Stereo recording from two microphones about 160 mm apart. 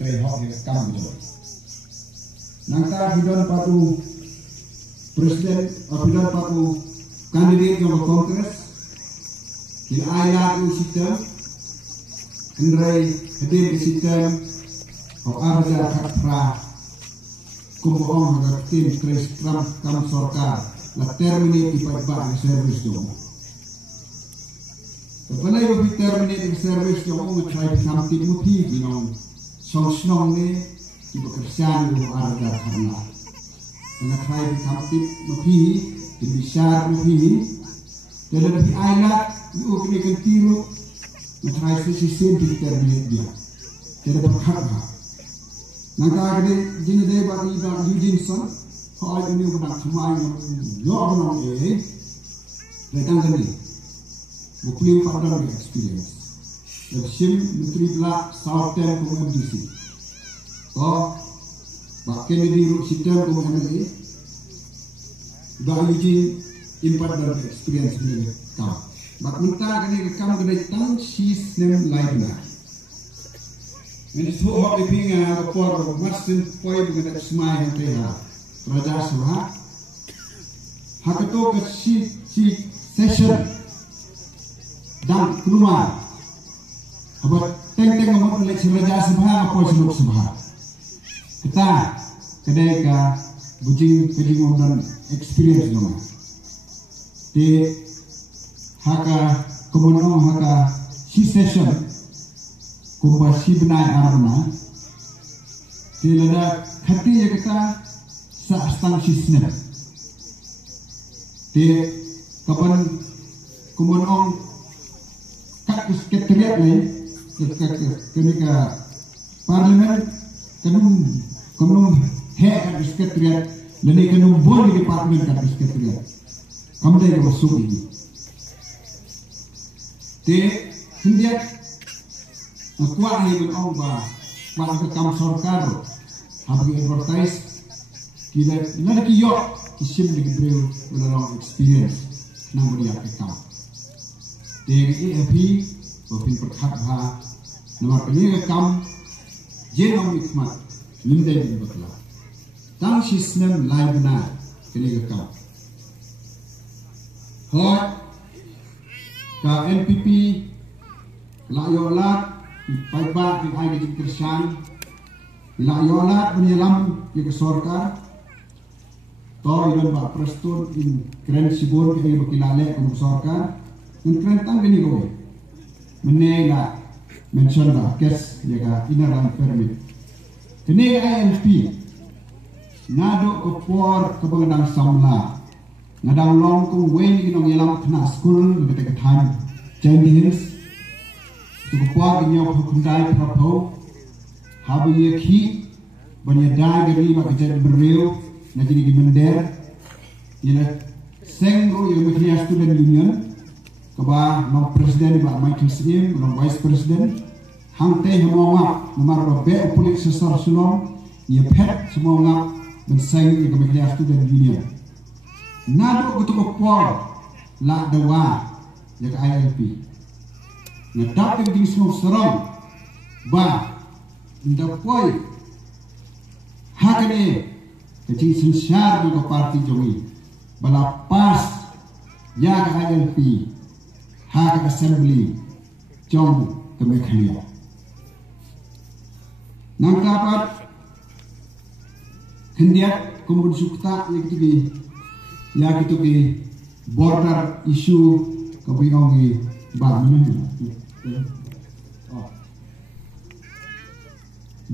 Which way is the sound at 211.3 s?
Centre (ahead or behind).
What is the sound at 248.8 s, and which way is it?
Speech, 5° left (ahead or behind).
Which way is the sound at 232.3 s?
Centre (ahead or behind).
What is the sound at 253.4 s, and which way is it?
Sheep, 75° left (ahead or behind).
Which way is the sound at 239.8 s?
Centre (ahead or behind).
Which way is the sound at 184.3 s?
10° right (ahead or behind).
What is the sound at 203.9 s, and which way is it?
A man's voice, 5° right (ahead or behind).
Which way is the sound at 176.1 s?
10° right (ahead or behind).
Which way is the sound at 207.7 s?
Centre (ahead or behind).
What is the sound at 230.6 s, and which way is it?
A man's voice, centre (ahead or behind).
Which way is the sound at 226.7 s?
Centre (ahead or behind).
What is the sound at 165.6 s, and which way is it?
A man's voice, 10° right (ahead or behind).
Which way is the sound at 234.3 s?
Centre (ahead or behind).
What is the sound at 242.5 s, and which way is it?
Speech, centre (ahead or behind).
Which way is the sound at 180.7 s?
10° right (ahead or behind).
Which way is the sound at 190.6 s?
90° left.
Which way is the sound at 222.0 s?
Centre (ahead or behind).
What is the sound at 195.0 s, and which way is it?
A man's voice, 5° right (ahead or behind).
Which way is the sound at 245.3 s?
90° left.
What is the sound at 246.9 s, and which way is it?
Speech, 5° right (ahead or behind).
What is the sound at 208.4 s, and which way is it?
A man's voice, centre (ahead or behind).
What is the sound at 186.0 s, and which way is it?
A man's voice, 5° right (ahead or behind).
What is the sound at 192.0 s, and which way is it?
A man's voice, 10° right (ahead or behind).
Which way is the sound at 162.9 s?
10° right (ahead or behind).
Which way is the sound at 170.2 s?
15° right (ahead or behind).